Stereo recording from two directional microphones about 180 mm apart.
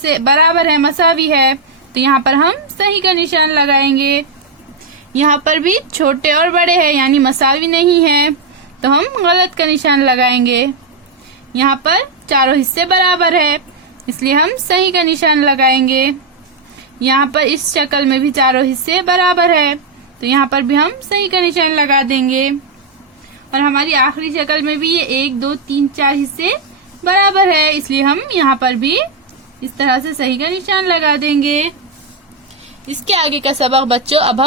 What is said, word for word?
से बराबर है, मसावी है, तो यहाँ पर हम सही का निशान लगाएंगे। यहाँ पर भी छोटे और बड़े हैं यानी मसावी नहीं है, तो हम गलत का निशान लगाएंगे। यहाँ पर चारों हिस्से बराबर है, इसलिए हम सही का निशान लगाएंगे। यहाँ पर इस शक्ल में भी चारों हिस्से बराबर है, तो यहाँ पर भी हम सही का निशान लगा देंगे। और हमारी आखिरी शक्ल में भी ये एक दो तीन चार हिस्से बराबर है, इसलिए हम यहाँ पर भी इस तरह से सही का निशान लगा देंगे। इसके आगे का सबक बच्चों अब हम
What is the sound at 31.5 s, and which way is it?
A woman's voice, 40° right (ahead or behind).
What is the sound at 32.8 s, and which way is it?
A woman's voice, 35° right (ahead or behind).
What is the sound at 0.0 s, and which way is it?
A woman's voice, 65° right (ahead or behind).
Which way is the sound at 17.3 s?
65° right (ahead or behind).